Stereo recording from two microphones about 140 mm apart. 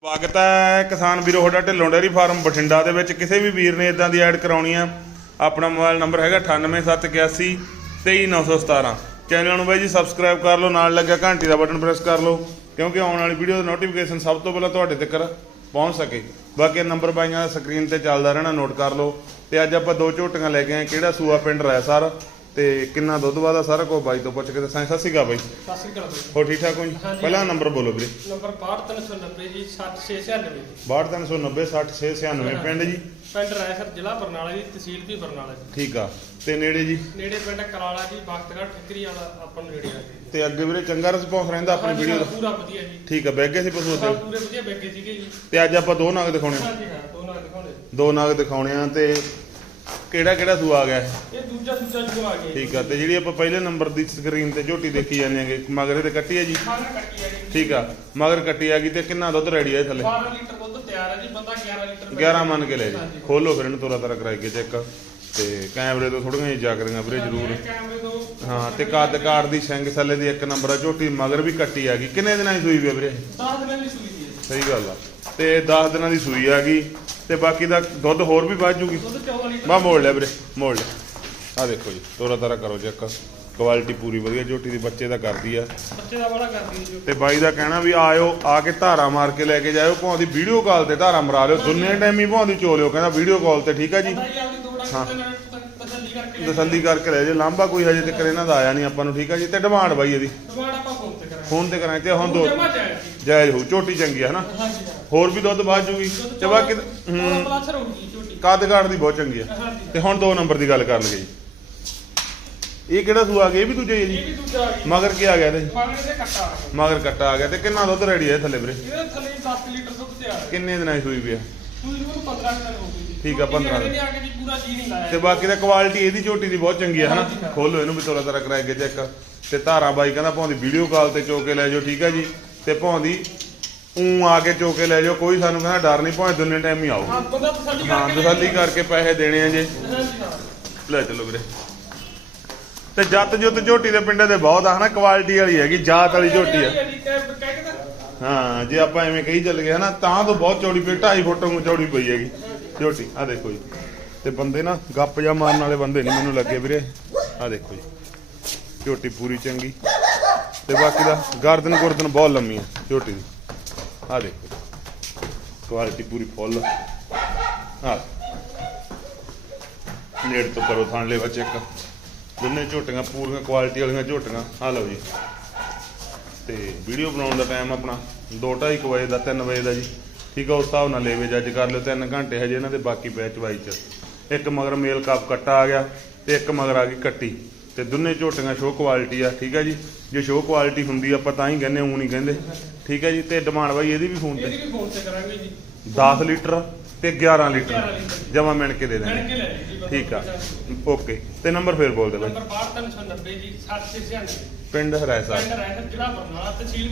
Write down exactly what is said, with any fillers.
स्वागत है किसान वीरो ਤੁਹਾਡਾ ਢਿੱਲੋਂ डेयरी फार्म बठिंडा ਦੇ ਵਿੱਚ ਕਿਸੇ ਵੀ ਵੀਰ ਨੇ ਇਦਾਂ ਦੀ ਐਡ ਕਰਾਉਣੀ ਆ ਆਪਣਾ ਮੋਬਾਈਲ ਨੰਬਰ ਹੈਗਾ ਅਠਾਨਵੇਂ ਸੱਤ ਇਕਿਆਸੀ ਤੇਈ ਨੌ ਸੌ ਸਤਾਰਾਂ ਚੈਨਲ ਨੂੰ ਬਾਈ ਜੀ ਸਬਸਕ੍ਰਾਈਬ ਕਰ ਲਓ ਨਾਲ ਲੱਗਿਆ ਘੰਟੀ ਦਾ ਬਟਨ ਪ੍ਰੈਸ ਕਰ ਲਓ ਕਿਉਂਕਿ ਆਉਣ ਵਾਲੀ ਵੀਡੀਓ ਦੀ ਨੋਟੀਫਿਕੇਸ਼ਨ ਸਭ ਤੋਂ ਪਹਿਲਾਂ ਤੁਹਾਡੇ ਤੱਕ ਪਹੁੰਚ ਸਕੇ ਬਾਕੀ ਨੰਬਰ ਬਾਈਆਂ ਦਾ ਸਕਰੀਨ ਤੇ ਚੱਲਦਾ ਰਹਿਣਾ ਨੋਟ ਕਰ ਲਓ ਤੇ ਅੱਜ ਆਪਾਂ ਦੋ ਝੋਟੀਆਂ ਲੈ ਕੇ ਆਏ ਕਿਹੜਾ ਸੂਆ ਪਿੰਡ ਰਾਇਸਰ ਤੇ ਕਿੰਨਾ ਦੁੱਧ ਵਾਦਾ ਸਾਰਾ ਕੁਝ ਬਾਈ ਤੋਂ ਪੁੱਛ ਕੇ ਦੱਸਾਂ ਸਤਿ ਸ਼੍ਰੀ ਅਕਾਲ ਬਾਈ ਸਤਿ ਸ਼੍ਰੀ ਅਕਾਲ ਬਾਈ ਹੋ ਠੀਕ ਠਾਕ ਹੋ ਜੀ ਪਹਿਲਾ ਨੰਬਰ ਬੋਲੋ ਵੀਰੇ ਨੰਬਰ ਬਾਹਠ ਤਿੰਨ ਸੌ ਨੱਬੇ ਜੀ ਸੱਠ ਛੇ ਛਿਆਨਵੇਂ ਬਾਹਠ ਤਿੰਨ ਸੌ ਨੱਬੇ ਸੱਠ ਛੇ ਛਿਆਨਵੇਂ ਪਿੰਡ ਜੀ ਪਿੰਡ ਰਾਇਸਰ ਜ਼ਿਲ੍ਹਾ ਬਰਨਾਲਾ ਜੀ ਤਹਿਸੀਲ ਵੀ ਬਰਨਾਲਾ ਜੀ ਠੀਕ ਆ ਤੇ ਨੇੜੇ ਜੀ ਨੇੜੇ ਪਿੰਡ ਕਰਾਲਾ ਜੀ ਬਖਤਗੜ੍ਹ ਠਿਕਰੀ ਵਾਲਾ ਆਪਾਂ ਨੂੰ ਨੇੜੇ ਆ ਤੇ ਅੱਗੇ ਵੀਰੇ ਚੰਗਾ ਰਿਸਪੌਂਸ ਰਹਿੰਦਾ ਆਪਣੀ ਵੀਡੀਓ ਦਾ ਪੂਰਾ ਵਧੀਆ ਜੀ ਠੀਕ ਆ ਬੈਗੇ ਸੀ ਪਸ਼ੂ ਉੱਤੇ ਪੂਰੇ ਵਧੀਆ ਬੈਗੇ ਸੀਗੇ ਜੀ ਤੇ ਅੱਜ ਆਪਾਂ ਦੋ ਨਾਗ ਦਿਖਾਉਣੇ ਹਾਂਜੀ ਹਾਂ ਦੋ ਨਾਗ ਦਿਖਾਉਣੇ ਦੋ ਨਾਗ ਦਿਖਾਉਣੇ ਆ ਤੇ ਕਿਹੜਾ ਕਿਹੜਾ ਸੂਆ ਆ ਗਿਆ ਇਹ ਦੂਜਾ ਦੂਜਾ ਸੂਆ ਆ ਗਿਆ ਠੀਕ ਆ ਤੇ ਜਿਹੜੀ ਆਪਾਂ ਪਹਿਲੇ ਨੰਬਰ ਦੀ ਸਕਰੀਨ ਤੇ ਝੋਟੀ ਦੇਖੀ ਜਾਂਦੇ ਆਂਗੇ ਮਗਰ ਤੇ ਕੱਟੀ ਆ ਜੀ ਹਾਂ ਕੱਟੀ ਆ ਜੀ ਠੀਕ ਆ ਮਗਰ ਕੱਟੀ ਆ ਗਈ ਤੇ ਕਿੰਨਾ ਦੁੱਧ ਰੈਡੀ ਆ ਥੱਲੇ ਬਾਰਾਂ ਲੀਟਰ ਦੁੱਧ ਤਿਆਰ ਆ ਜੀ ਬੰਦਾ ਗਿਆਰਾਂ ਲੀਟਰ ਗਿਆਰਾਂ ਮੰਨ ਕੇ ਲੈ ਜੀ ਖੋਲੋ ਫਿਰ ਇਹਨੂੰ ਤੋਰਾ ਤਾਰਾ ਕਰਾਈ ਕੇ ਚੈੱਕ ਤੇ ਕੈਮਰੇ ਤੋਂ ਥੋੜੀਆਂ ਜਿਹਾ ਜਾਗਰੀਆਂ ਵੀਰੇ ਜ਼ਰੂਰ ਕੈਮਰੇ ਤੋਂ ਹਾਂ ਤੇ ਕੱਦ ਕਾੜ ਦੀ ਸਿੰਘ ਥੱਲੇ ਦੀ ਇੱਕ ਨੰਬਰ ਆ ਝੋਟੀ ਮਗਰ ਵੀ ਕੱਟੀ ਆ ਗਈ ਕਿੰਨੇ ਦਿਨਾਂ ਦੀ ਸੂਈ ਵੀ ਵੀਰੇ ਦਸ ਦਿਨਾਂ ਦੀ ਸੂਈ ਸੀ ਸਹੀ ਗੱਲ ਆ ਤੇ ਦਸ ਦਿਨਾਂ ਦੀ ਸੂਈ ਆ ਗਈ ਤੇ ਬਾਕੀ ਦਾ ਦੁੱਧ ਹੋਰ ਵੀ ਵੱਧ ਜੂਗੀ ਬਾ ਮੋੜ ਲਿਆ ਵੀਰੇ ਮੋੜ ਲਿਆ ਆ ਦੇਖੋ ਜੀ ਤੋਰਾ ਤਾਰਾ ਕਰੋ ਚੈੱਕ ਕੁਆਲਿਟੀ ਪੂਰੀ ਵਧੀਆ ਝੋਟੀ ਦੀ ਬੱਚੇ ਦਾ ਕਰਦੀ ਆ ਬੱਚੇ ਦਾ ਬੜਾ ਕਰਦੀ ਜੀ ਤੇ ਬਾਈ ਦਾ ਕਹਿਣਾ ਵੀ ਆਇਓ ਆ ਕੇ ਧਾਰਾ ਮਾਰ ਕੇ ਲੈ ਕੇ ਜਾਇਓ ਭਾਵੇਂ ਦੀ ਵੀਡੀਓ ਕਾਲ ਤੇ ਧਾਰਾ ਮਰਾ ਲਿਓ ਦੁਨੀਆ ਟਾਈਮ ਹੀ ਭਾਵੇਂ ਦੀ ਚੋ ਲਿਓ ਕਹਿੰਦਾ ਵੀਡੀਓ ਕਾਲ ਤੇ ਠੀਕ ਆ ਜੀ ਹਾਂ ਤਸੱਲੀ ਕਰਕੇ ਲੈ ਜੇ ਲਾਂਭਾ ਕੋਈ ਹਜੇ ਤੱਕ ਇਹਨਾਂ ਦਾ ਆਇਆ ਨਹੀਂ ਆਪਾਂ ਨੂੰ ਠੀਕ ਆ ਜੀ ਤੇ ਡਿਮਾਂਡ ਬਾਈ ਇਹਦੀ ਡਿਮਾਂਡ ਆਪਾਂ ਫੋਨ ਤੇ ਕਰਾਂਗੇ ਫੋਨ ਤੇ ਕਰਾਂਗੇ ਤੇ ਹੁਣ ਦੋ ਜਾਇਜ਼ ਹੋਊ ਝੋਟੀ ਚੰਗੀ ਆ ਹਨਾ ਹੋਰ ਵੀ ਦੁੱਧ ਵੱਧ ਜੂਗੀ ਤੇ ਬਾਕੀ ਕੱਦ ਕਾਠ ਦੀ ਬਹੁਤ ਚੰਗੀ ਆ ਤੇ ਹੁਣ ਦੋ ਨੰਬਰ ਦੀ ਗੱਲ ਕਰ ਲਈਏ ਜੀ ਇਹ ਕਿਹੜਾ ਸੂਆ ਆ ਗਿਆ ਇਹ ਵੀ ਦੂਜਾ ਹੀ ਹੈ ਜੀ ਮਗਰ ਕੀ ਆ ਗਿਆ ਇਹਦੇ ਮਗਰ ਕੱਟਾ ਆ ਗਿਆ ਤੇ ਕਿੰਨਾ ਦੁੱਧ ਰੈਡੀ ਹੈ ਥੱਲੇ ਵੀਰੇ ਇਹਦੇ ਥੱਲੇ ਦਸ ਲੀਟਰ ਦੁੱਧ ਤਿਆਰ ਕਿੰਨੇ ਦਿਨਾਂ ਦੀ ਸੂਈ ਵੀ ਆ ਪੰਦਰਾਂ ਦਿਨ ਹੋ ਗਏ ਠੀਕ ਆ ਪੰਦਰਾਂ ਤੇ ਬਾਕੀ ਦਾ ਕੁਆਲਿਟੀ ਇਹਦੀ ਝੋਟੀ ਦੀ ਬਹੁਤ ਚੰਗੀ ਆ ਹਨਾ ਖੋਲੋ ਇਹਨੂੰ ਵੀ ਤੋਰਾ ਤਾਰਾ ਕਰਾਏ ਕੇ ਚੈੱਕ ਤੇ ਧਾਰਾ ਬਾਈ ਕਹਿੰਦਾ ਭਾਵੇਂ ਵੀਡੀਓ ਕਾਲ ਤੇ ਚੋ ਕੇ ਲੈ ਜਾਓ ਠੀਕ ਆ ਜੀ ਤੇ ਭਾਵੇਂ ਊਂ ਆ ਕੇ ਚੋ ਕੇ ਲੈ ਜਾਓ ਕੋਈ ਸਾਨੂੰ ਕਹਿੰਦਾ ਡਰ ਨਹੀਂ ਭਾਵੇਂ ਦੁਨੀਆ ਟਾਈਮ ਹੀ ਆਓ ਹਾਂ ਤਸੱਲੀ ਕਰਕੇ ਪੈਸੇ ਦੇਣੇ ਆ ਜੇ ਲੈ ਚਲੋ ਵੀਰੇ ਤੇ ਜੱਤ ਜੁੱਤ ਝੋਟੀ ਦੇ ਪਿੰਡਾਂ ਦੇ ਬਹੁਤ ਆ ਹਨਾ ਕੁਆਲਿਟੀ ਵਾਲੀ ਹੈਗੀ ਜਾਤ ਵਾਲੀ ਝੋਟੀ ਆ ਹਾਂ ਜੇ ਆਪਾਂ ਐਵੇਂ ਕਹੀ ਚੱਲ ਗਏ ਹਨਾ ਤਾਂ ਤੋਂ ਬਹੁਤ ਚੌੜੀ ਪਈ ਢਾਈ ਫੁੱਟ ਨੂੰ ਚੌੜੀ ਪਈ ਹੈਗੀ ਝੋਟੀ ਆ ਦੇਖੋ ਜੀ ਤੇ ਬੰਦੇ ਨਾ ਗੱਪ ਜਾਂ ਮਾਰਨ ਵਾਲੇ ਬੰਦੇ ਨਹੀਂ ਮੈਨੂੰ ਲੱਗੇ ਵੀਰੇ ਆ ਦੇਖੋ ਜੀ ਝੋਟੀ ਪੂਰੀ ਚੰਗੀ ਤੇ ਬਾਕੀ ਦਾ ਗਰਦਨ ਗੁਰਦਨ ਬਹੁਤ ਲੰਮੀ ਆ ਝੋਟੀ ਦੀ ਆ ਦੇਖੋ ਕੁਆਲਿਟੀ ਪੂਰੀ ਫੁੱਲ ਆ ਨੇੜ ਤੋਂ ਕਰੋ ਥਾਣ ਲੈਵਾ ਚੈੱਕ ਦੋਨੇ ਝੋਟੀਆਂ ਪੂਰੀਆਂ ਕੁਆਲਿਟੀ ਵਾਲੀਆਂ ਝੋਟੀਆਂ ਆ ਲਓ ਜੀ ਤੇ ਵੀਡੀਓ ਬਣਾਉਣ ਦਾ ਟਾਈਮ ਆਪਣਾ ਦੋ ਢਾਈ ਕੁ ਵਜੇ ਦਾ ਤਿੰਨ ਵਜੇ ਦਾ ਜੀ ਠੀਕ ਆ ਉਸ ਹਿਸਾਬ ਨਾਲ ਲੈਵੇ ਜੱਜ ਕਰ ਲਿਓ ਤਿੰਨ ਘੰਟੇ ਹਜੇ ਇਹਨਾਂ ਦੇ ਬਾਕੀ ਪੈ ਚਵਾਈ ਚ ਇੱਕ ਮਗਰ ਮੇਲ ਕੱਪ ਕੱਟਾ ਆ ਗਿਆ ਤੇ ਇੱਕ ਮਗਰ ਆ ਗਈ ਕੱਟੀ ਤੇ ਦੋਨੇ ਝੋਟੀਆਂ ਸ਼ੋਅ ਕੁਆਲਿਟੀ ਆ ਠੀਕ ਆ ਜੀ ਜੇ ਸ਼ੋਅ ਕੁਆਲਿਟੀ ਹੁੰਦੀ ਆਪਾਂ ਤਾਂ ਹੀ ਕਹਿੰਦੇ ਊਂ ਨਹੀਂ ਕਹਿੰਦੇ ਠੀਕ ਹੈ ਜੀ ਤੇ ਡਿਮਾਂਡ ਬਾਈ ਇਹਦੀ ਵੀ ਫੋਨ ਤੇ ਇਹਦੀ ਵੀ ਫੋਨ ਤੇ ਕਰਾਂਗੇ ਜੀ ਦਸ ਲੀਟਰ ਤੇ ਗਿਆਰਾਂ ਲੀਟਰ ਜਮਾ ਮਿਣ ਕੇ ਦੇ ਦੇਣਾ ਠੀਕ ਆ ਓਕੇ ਤੇ ਨੰਬਰ ਫੇਰ ਬੋਲ ਦੇ ਬਾਈ ਨੰਬਰ ਬਾਹਠ ਤਿੰਨ ਸੌ ਨੱਬੇ ਜੀ ਸੱਠ ਛੇ ਛਿਆਨਵੇਂ ਪਿੰਡ ਰਾਇਸਰ ਪਿੰਡ ਰਾਇਸਰ ਜ਼ਿਲ੍ਹਾ ਬਰਨਾਲਾ ਤਹਿਸੀਲ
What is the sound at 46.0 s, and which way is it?
A man's voice, 10° left (ahead or behind).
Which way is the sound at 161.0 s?
20° left (ahead or behind).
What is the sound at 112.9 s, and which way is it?
A man's voice, 15° left (ahead or behind).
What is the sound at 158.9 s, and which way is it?
A man's voice, 15° left (ahead or behind).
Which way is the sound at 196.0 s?
5° left (ahead or behind).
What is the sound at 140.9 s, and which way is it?
A man's voice, 10° left (ahead or behind).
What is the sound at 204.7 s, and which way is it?
A man's voice, 10° left (ahead or behind).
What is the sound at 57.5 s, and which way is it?
A man's voice, 10° left (ahead or behind).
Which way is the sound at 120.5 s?
10° left (ahead or behind).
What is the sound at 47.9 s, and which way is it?
Speech, 20° left (ahead or behind).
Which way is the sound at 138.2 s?
15° left (ahead or behind).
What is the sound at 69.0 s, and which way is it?
A man's voice, 10° left (ahead or behind).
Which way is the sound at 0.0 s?
5° right (ahead or behind).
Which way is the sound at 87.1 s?
10° left (ahead or behind).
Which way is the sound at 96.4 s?
15° left (ahead or behind).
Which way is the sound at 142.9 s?
15° left (ahead or behind).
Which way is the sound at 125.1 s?
15° left (ahead or behind).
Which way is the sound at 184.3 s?
10° left (ahead or behind).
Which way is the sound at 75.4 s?
5° left (ahead or behind).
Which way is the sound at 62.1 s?
15° left (ahead or behind).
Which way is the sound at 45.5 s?
10° left (ahead or behind).